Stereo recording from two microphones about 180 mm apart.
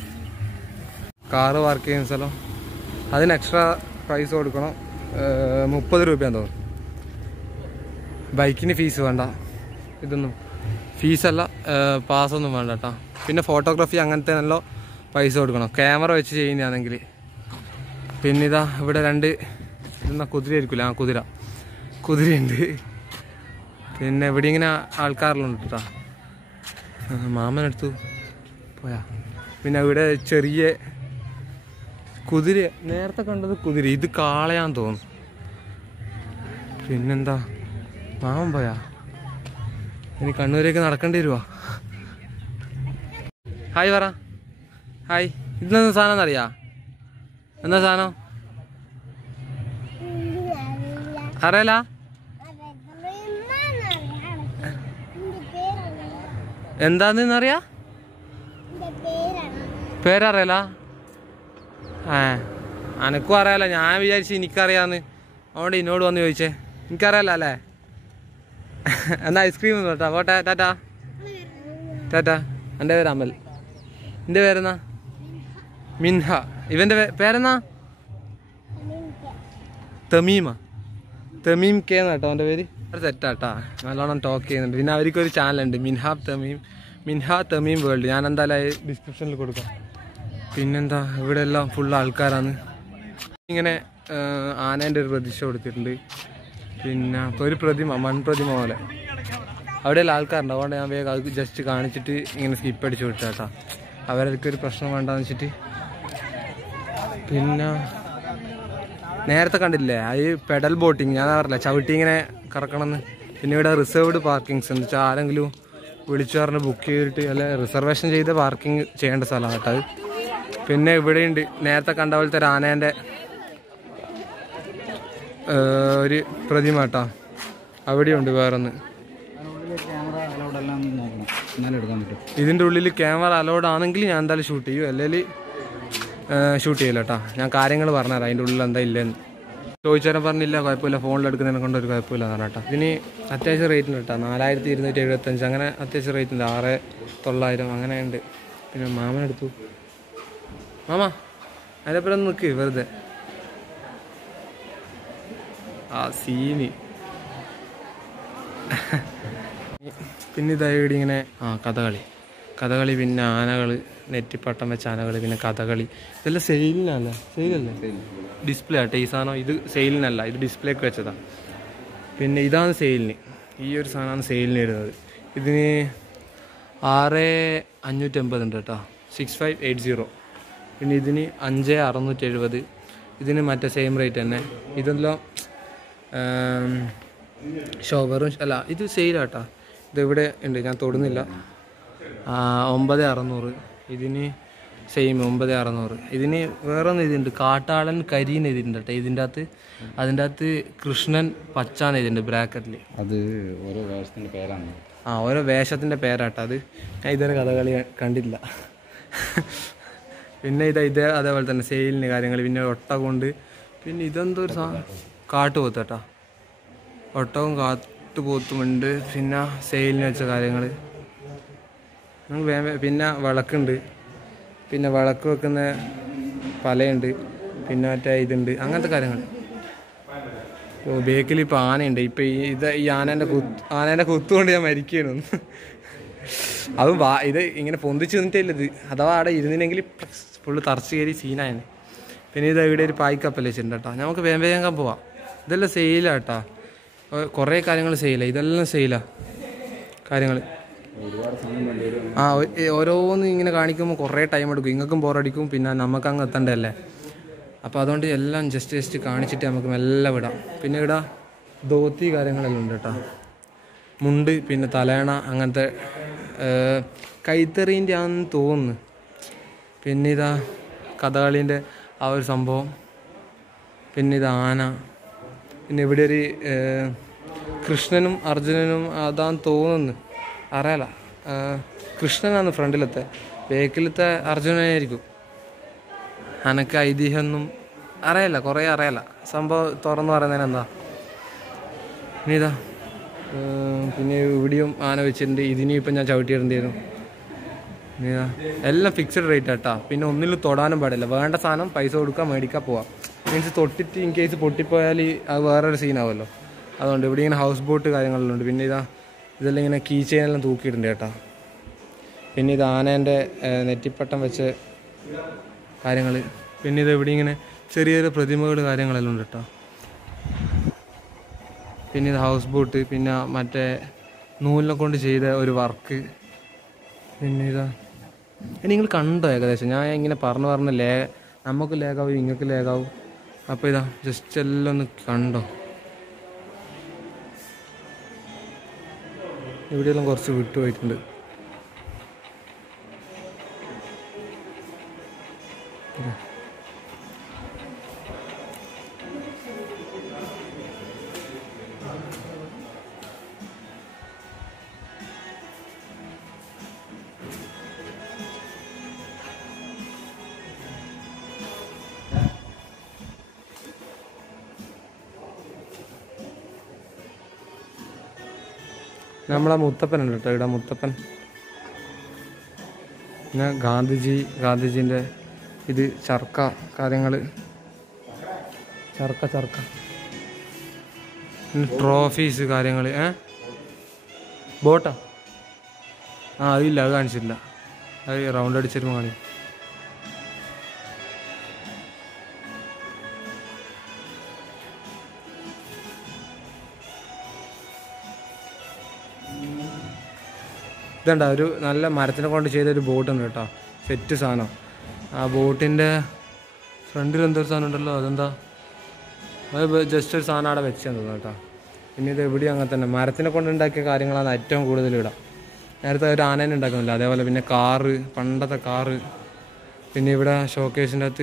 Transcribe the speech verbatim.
Car park ചെയ്യുന്ന സ്ഥലം അതിന് എക്സ്ട്രാ പൈസ കൊടുക്കണം. മുപ്പത് രൂപയാന്ന് തോന്നുന്നു. ബൈക്കിന് ഫീസ് വേണ്ട. ഇതൊന്നും ഫീസല്ല, പാസ്സൊന്നും വേണ്ട കേട്ടോ. പിന്നെ ഫോട്ടോഗ്രാഫി അങ്ങനത്തെ നല്ല പൈസ കൊടുക്കണം, ക്യാമറ വെച്ച് ചെയ്യുന്നതാണെങ്കിൽ. പിന്നെ ഇതാ ഇവിടെ രണ്ട് ഇതെന്നാ കുതിര ആയിരിക്കില്ല, ആ കുതിര കുതിരയുണ്ട്. പിന്നെ ഇവിടെ ഇങ്ങനെ ആൾക്കാരെല്ലാം കേട്ടോ. മാമനെടുത്തു പോയാ. പിന്നെ ഇവിടെ ചെറിയ കുതിര, നേരത്തെ കണ്ടത് കുതിര, ഇത് കാളയാന്ന് തോന്നുന്നു. പിന്നെന്താ മാമൻ പോയാ. ഇനി കണ്ണൂരേക്ക് നടക്കേണ്ടി വരുവാ. ഹായ് പറ. ഹായ്. ഇതെന്താ സാധനം എന്നറിയാ? എന്താ സാധനം അറിയാല? എന്താന്നറിയാ? പേരറിയാല? ആ എനക്കും അറിയാലോ. ഞാൻ വിചാരിച്ചു എനിക്കറിയാന്ന്, അതുകൊണ്ട് എന്നോട് വന്ന് ചോദിച്ചേ. എനിക്കറിയാലോ അല്ലേ? എന്നാ ഐസ്ക്രീം ഒന്നും കേട്ടാ. പോട്ടെ, ടാറ്റാ ടാറ്റാ. എൻ്റെ പേര് അമൽ. എൻ്റെ പേരെന്നാ? മിൻഹ. ഇവൻ്റെ പേരെന്നാ? തമീമ. തമീം കെ എന്നാ കേട്ടോ അവൻ്റെ പേര്. സെറ്റാട്ടാ, നല്ലോണം ടോക്ക് ചെയ്യുന്നുണ്ട്. പിന്നെ അവർക്കൊരു ചാനലുണ്ട്, മിൻഹ തമീം മിൻഹ തമീം വേൾഡ്. ഞാൻ എന്തായാലും ഡിസ്ക്രിപ്ഷനിൽ കൊടുക്കാം. പിന്നെന്താ ഇവിടെ എല്ലാം ഫുൾ ആൾക്കാരാണ്. ഇങ്ങനെ ആനേൻ്റെ ഒരു പ്രതിഷ്ഠ കൊടുത്തിട്ടുണ്ട്. പിന്നെ ഇപ്പോൾ ഒരു പ്രതിമ, മൺപ്രതിമ പോലെ. അവിടെയെല്ലാം ആൾക്കാരുണ്ട്, അതുകൊണ്ട് ഞാൻ വേഗം അത് ജസ്റ്റ് കാണിച്ചിട്ട് ഇങ്ങനെ സ്കിപ്പ് അടിച്ച് വിട്ടാട്ടാ. അവരൊരു പ്രശ്നം വേണ്ടാന്ന് വെച്ചിട്ട്. പിന്നെ നേരത്തെ കണ്ടില്ലേ അത് പെഡൽ ബോട്ടിങ്, ഞാൻ പറഞ്ഞില്ല ചവിട്ടി ഇങ്ങനെ കറക്കണമെന്ന്. പിന്നെ ഇവിടെ റിസർവ്ഡ് പാർക്കിങ്സ് എന്ന് വെച്ചാൽ ആരെങ്കിലും വിളിച്ചു പറഞ്ഞ് ബുക്ക് ചെയ്തിട്ട് അല്ലെ റിസർവേഷൻ ചെയ്ത് പാർക്കിങ് ചെയ്യേണ്ട സ്ഥലമാണ് കേട്ടോ അത്. പിന്നെ ഇവിടെയുണ്ട് നേരത്തെ കണ്ട പോലത്തെ ഒരു ആനേൻ്റെ ഒരു പ്രതിമ കേട്ടോ. അവിടെയുണ്ട് വേറൊന്ന്. ഇതിൻ്റെ ഉള്ളിൽ ക്യാമറ അലൗഡ് ആണെങ്കിൽ ഞാൻ എന്തായാലും ഷൂട്ട് ചെയ്യും, അല്ലെങ്കിൽ ഷൂട്ട് ചെയ്യില്ല കേട്ടോ. ഞാൻ കാര്യങ്ങൾ പറഞ്ഞുതരാം അതിൻ്റെ ഉള്ളിൽ എന്താ ഇല്ലെന്ന്. ചോദിച്ചാലും പറഞ്ഞില്ല, കുഴപ്പമില്ല, ഫോണിലെടുക്കുന്നതിനെ കൊണ്ടൊരു കുഴപ്പമില്ല എന്നാണ് കേട്ടോ. ഇതിന് അത്യാവശ്യം റേറ്റിന് കേട്ടോ, നാലായിരത്തി ഇരുന്നൂറ്റി എഴുപത്തഞ്ച് അങ്ങനെ അത്യാവശ്യം റേറ്റുണ്ട്. ആറ് തൊള്ളായിരം അങ്ങനെ ഉണ്ട്. പിന്നെ മാമനെടുത്തു. മാമ അതിനെപ്പുറം ഒന്ന് നിൽക്ക് വെറുതെ. ആ സീന്. പിന്നെ ഇതായി ഇങ്ങനെ ആ കഥകളി കഥകളി പിന്നെ ആനകൾ, നെറ്റിപ്പട്ടം വെച്ച ആനകൾ, പിന്നെ കഥകളി. ഇതെല്ലാം സെയിലിനല്ല, സെയിലല്ലേ? ഡിസ്പ്ലേ ആട്ടെ ഈ സാധനം. ഇത് സെയിലിനല്ല, ഇത് ഡിസ്പ്ലേക്ക് വെച്ചതാണ്. പിന്നെ ഇതാണ് സെയിലിന്, ഈ ഒരു സാധനമാണ് സെയിലിന് വരുന്നത്. ഇതിന് ആറ് അഞ്ഞൂറ്റമ്പത് ഉണ്ട് കേട്ടോ, സിക്സ് ഫൈവ് എയ്റ്റ് സീറോ. പിന്നെ ഇതിന് അഞ്ച് അറുന്നൂറ്റി എഴുപത്. ഇതിന് മറ്റേ സെയിം റേറ്റ് തന്നെ. ഇതെല്ലാം ഷോവറും അല്ല, ഇത് സെയിലാട്ടോ. ഇതിവിടെ ഉണ്ട്, ഞാൻ തൊടുന്നില്ല. ഒമ്പത് അറുന്നൂറ്. ഇതിന് സെയിം ഒമ്പത് അറുന്നൂറ്. ഇതിന് വേറൊന്നും ഇതുണ്ട്, കാട്ടാളൻ കരിന്ന് എഴുതിയിട്ടുണ്ട് കേട്ടോ ഇതിൻ്റെ അകത്ത്. അതിൻ്റെ അകത്ത് കൃഷ്ണൻ പച്ചാന്ന് എഴുതിയിട്ടുണ്ട് ബ്രാക്കറ്റിൽ. അത് ഓരോ വേഷത്തിൻ്റെ പേരാണ്. ആ ഓരോ വേഷത്തിൻ്റെ പേരാട്ടോ അത്. ഞാൻ ഇതൊരു കഥകളി കണ്ടില്ല. പിന്നെ ഇതാ ഇതേ അതേപോലെ തന്നെ സെയിലിന് കാര്യങ്ങൾ. പിന്നെ ഒട്ട കൊണ്ട്. പിന്നെ ഇതെന്തോ ഒരു സാ കാട്ടുപോത്ത് കേട്ടോ. ഒട്ടകം കാട്ടുപോത്തുമുണ്ട്. പിന്നെ സെയിലിന് വെച്ച കാര്യങ്ങൾ പിന്നെ വിളക്കുണ്ട്, പിന്നെ വിളക്ക് വെക്കുന്ന പലയുണ്ട്, പിന്നെ മറ്റേ ഇതുണ്ട്, അങ്ങനത്തെ കാര്യങ്ങൾ. ഓ ബേക്കിൽ ഇപ്പോൾ ആനയുണ്ട്. ഇപ്പം ഈ ഇത് ഈ ആനേൻ്റെ കുത്ത് ആനേൻ്റെ കുത്തുകൊണ്ട് ഞാൻ മരിക്കുകയാണ്. അത് വാ ഇത് ഇങ്ങനെ പൊന്തിച്ച് നിന്നിട്ടില്ല ഇത്, അഥവാ അവിടെ ഇരുന്നില്ലെങ്കിൽ ഫുള്ള് തറച്ച് കയറി സീനായാണ്. പിന്നെ ഇത് ഇവിടെ ഒരു പായ്ക്കപ്പൽ വെച്ചിട്ടുണ്ട് കേട്ടോ. നമുക്ക് വേഗം വേഗം പോവാം. ഇതെല്ലാം സെയിലാണ് കേട്ടോ, കുറേ കാര്യങ്ങൾ സെയിലാണ്, ഇതെല്ലാം സെയിലാണ് കാര്യങ്ങൾ. ആ ഓരോന്ന് ഇങ്ങനെ കാണിക്കുമ്പോൾ കുറേ ടൈം എടുക്കും, ഇങ്ങൾക്കും ബോറടിക്കും, പിന്നെ നമുക്ക് അങ്ങ് എത്തണ്ടല്ലേ. അപ്പോൾ അതുകൊണ്ട് എല്ലാം ജസ്റ്റ് ജസ്റ്റ് കാണിച്ചിട്ട് നമുക്ക് മെല്ലെ വിടാം. പിന്നെ ഇവിടെ ധോത്തി കാര്യങ്ങളെല്ലാം ഉണ്ട് കേട്ടോ, മുണ്ട്, പിന്നെ തലേണ, അങ്ങനത്തെ കൈത്തറീൻ്റെ ആണെന്ന് തോന്നുന്നു. പിന്നെ ഇതാ കഥകളീൻ്റെ ആ ഒരു സംഭവം. പിന്നെ ഇത് ആന. പിന്നെ ഇവിടെ ഒരു കൃഷ്ണനും അർജുനനും അതാന്ന് തോന്നുന്നു, അറിയാല. കൃഷ്ണനാണ് ഫ്രണ്ടിലത്തെ, ബേക്കിലത്തെ അർജുനനായിരിക്കും. അനക്ക് ഐതിഹ്യമൊന്നും അറിയില്ല, കുറേ അറിയില്ല സംഭവം തുറന്നു പറയുന്നതിന് എന്താ. പിന്നെ ഇതാ പിന്നെ ഇവിടെയും ആന വെച്ചിട്ടുണ്ട്. ഇതിനിപ്പം ഞാൻ ചവിട്ടിയിട്ടുണ്ടായിരുന്നു. പിന്നെ ഇതാ എല്ലാം ഫിക്സഡ് റേറ്റ് ആട്ടാ. പിന്നെ ഒന്നിലും തൊടാനും പാടില്ല, വേണ്ട സാധനം പൈസ കൊടുക്കാൻ മേടിക്കാൻ പോവാം. മീൻസ് തൊട്ടിട്ട് ഇൻ കേസ് പൊട്ടിപ്പോയാൽ അത് വേറൊരു സീനാവുമല്ലോ. അതുകൊണ്ട് ഇവിടെ ഇങ്ങനെ ഹൗസ് ബോട്ട് കാര്യങ്ങളെല്ലാം ഉണ്ട്. പിന്നെ ഇതാ ഇതെല്ലാം ഇങ്ങനെ കീ ചെയിനെല്ലാം തൂക്കിയിട്ടുണ്ട് കേട്ടോ. പിന്നെ ഇത് ആനേൻ്റെ നെറ്റിപ്പട്ടം വെച്ച കാര്യങ്ങൾ. പിന്നെ ഇത് ഇവിടെ ഇങ്ങനെ ചെറിയ ചെറിയ പ്രതിമകൾ കാര്യങ്ങളെല്ലാം ഉണ്ട് കേട്ടോ. പിന്നെ ഇത് ഹൗസ് ബോട്ട്, പിന്നെ മറ്റേ നൂലിനെ കൊണ്ട് ചെയ്ത ഒരു വർക്ക്. പിന്നെ ഇതാ നിങ്ങൾ കണ്ടോ ഏകദേശം? ഞാൻ ഇങ്ങനെ പറഞ്ഞു പറഞ്ഞ ലേ നമുക്ക് ലേഖാവും ഇങ്ങൾക്ക് ലേഖാവും. അപ്പോൾ ഇതാ ജസ്റ്റ് എല്ലാം ഒന്ന് കണ്ടോ. ഇവിടെയെല്ലാം കുറച്ച് വിട്ടുപോയിട്ടുണ്ട്. നമ്മളെ മുത്തപ്പൻ ഉണ്ട് കേട്ടോ ഇവിടെ. മുത്തപ്പൻ, പിന്നെ ഗാന്ധിജി ഗാന്ധിജീൻ്റെ ഇത് ചർക്ക കാര്യങ്ങൾ, ചർക്ക ചർക്ക പിന്നെ ട്രോഫീസ് കാര്യങ്ങൾ. ഏ ബോട്ടാ? ആ അതില്ല, അത് കാണിച്ചില്ല. അത് റൗണ്ട് അടിച്ചിരുമ്പോൾ കാണിക്കും. ഇതുണ്ട ഒരു നല്ല മരത്തിനെ കൊണ്ട് ചെയ്ത ഒരു ബോട്ടുണ്ട് കേട്ടോ, സെറ്റ് സാധനം. ആ ബോട്ടിൻ്റെ ഫ്രണ്ടിൽ എന്തൊരു സാധനം ഉണ്ടല്ലോ, അതെന്താ? അത് ജസ്റ്റ് ഒരു സാധനം അവിടെ വെച്ച് തോന്നുന്നു കേട്ടോ. പിന്നെ ഇത് എവിടെയും അങ്ങനെ തന്നെ മരത്തിനെ കൊണ്ടുണ്ടാക്കിയ കാര്യങ്ങളാണ് ഏറ്റവും കൂടുതൽ ഇടാം. നേരത്തെ ഒരു ആനേനെ ഉണ്ടാക്കുന്നില്ല, അതേപോലെ പിന്നെ കാറ്, പണ്ടത്തെ കാറ്. പിന്നെ ഇവിടെ ഷോക്കേസിൻ്റെ അകത്ത്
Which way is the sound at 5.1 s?
20° left (ahead or behind).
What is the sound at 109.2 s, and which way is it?
Speech, 20° left (ahead or behind).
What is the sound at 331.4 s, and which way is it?
Speech, 25° left (ahead or behind).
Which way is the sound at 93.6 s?
5° left (ahead or behind).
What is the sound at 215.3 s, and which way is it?
A man's voice, 5° left (ahead or behind).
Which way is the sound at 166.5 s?
30° left (ahead or behind).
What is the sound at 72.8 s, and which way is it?
A man's voice, 10° right (ahead or behind).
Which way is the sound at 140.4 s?
10° left (ahead or behind).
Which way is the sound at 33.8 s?
5° left (ahead or behind).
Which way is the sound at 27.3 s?
10° right (ahead or behind).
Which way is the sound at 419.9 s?
Centre (ahead or behind).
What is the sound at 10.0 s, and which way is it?
Speech, 30° left (ahead or behind).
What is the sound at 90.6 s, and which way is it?
Speech, 15° left (ahead or behind).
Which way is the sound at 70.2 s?
10° left (ahead or behind).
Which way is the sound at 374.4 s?
10° left (ahead or behind).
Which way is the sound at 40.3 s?
10° right (ahead or behind).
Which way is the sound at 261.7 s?
25° right (ahead or behind).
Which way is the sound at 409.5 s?
5° left (ahead or behind).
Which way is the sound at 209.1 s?
10° left (ahead or behind).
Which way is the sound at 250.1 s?
Centre (ahead or behind).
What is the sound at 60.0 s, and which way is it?
A man's voice, 15° left (ahead or behind).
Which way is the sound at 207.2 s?
10° right (ahead or behind).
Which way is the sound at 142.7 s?
Centre (ahead or behind).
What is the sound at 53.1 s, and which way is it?
Children playing, 50° left (ahead or behind).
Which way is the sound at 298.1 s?
5° left (ahead or behind).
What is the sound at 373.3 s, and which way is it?
A man's voice, 10° left (ahead or behind).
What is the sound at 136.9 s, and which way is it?
A man's voice, 10° left (ahead or behind).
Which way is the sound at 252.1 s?
15° left (ahead or behind).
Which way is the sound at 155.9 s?
5° left (ahead or behind).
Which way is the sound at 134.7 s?
20° left (ahead or behind).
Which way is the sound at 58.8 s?
35° left (ahead or behind).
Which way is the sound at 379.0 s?
15° right (ahead or behind).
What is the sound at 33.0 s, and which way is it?
Speech, 40° right (ahead or behind).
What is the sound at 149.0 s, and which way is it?
Speech, 15° right (ahead or behind).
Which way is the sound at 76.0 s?
Centre (ahead or behind).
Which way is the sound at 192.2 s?
20° left (ahead or behind).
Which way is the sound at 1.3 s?
20° left (ahead or behind).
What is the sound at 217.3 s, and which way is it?
A man's voice, 5° left (ahead or behind).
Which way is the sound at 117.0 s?
25° left (ahead or behind).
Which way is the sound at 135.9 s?
10° left (ahead or behind).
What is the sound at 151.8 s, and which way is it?
Speech, centre (ahead or behind).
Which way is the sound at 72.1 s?
5° left (ahead or behind).